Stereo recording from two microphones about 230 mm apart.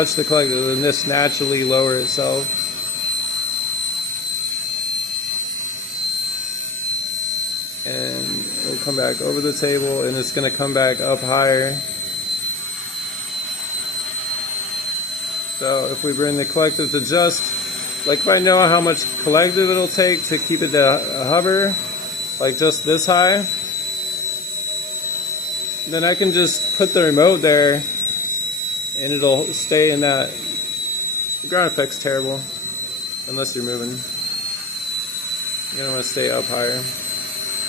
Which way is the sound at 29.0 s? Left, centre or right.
Centre.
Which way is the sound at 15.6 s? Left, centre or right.
Centre.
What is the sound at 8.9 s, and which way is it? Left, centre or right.
Speech, centre.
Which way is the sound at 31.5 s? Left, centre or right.
Centre.